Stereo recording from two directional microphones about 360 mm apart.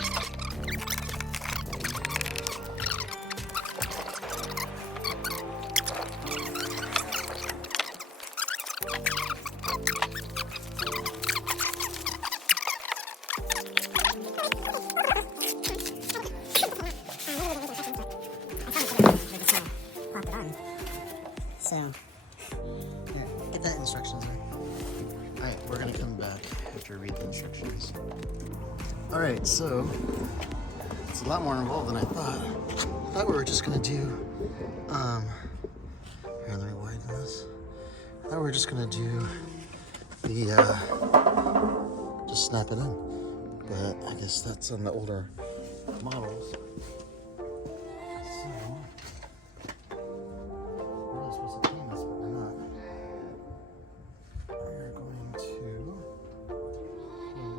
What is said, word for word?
So, here, get the instructions in. Alright, we're gonna come back after we read the instructions. Alright, so, it's a lot more involved than I thought. I thought we were just gonna do, um, here, let me widen this. I thought we were just gonna do the, uh, just snap it in. But I guess that's on the older models.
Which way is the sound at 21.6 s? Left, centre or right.
Centre.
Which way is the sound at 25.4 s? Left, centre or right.
Centre.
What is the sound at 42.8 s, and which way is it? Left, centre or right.
Music, centre.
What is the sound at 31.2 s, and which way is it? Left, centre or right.
Speech, centre.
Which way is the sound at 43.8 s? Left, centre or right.
Centre.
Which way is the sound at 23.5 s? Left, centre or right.
Centre.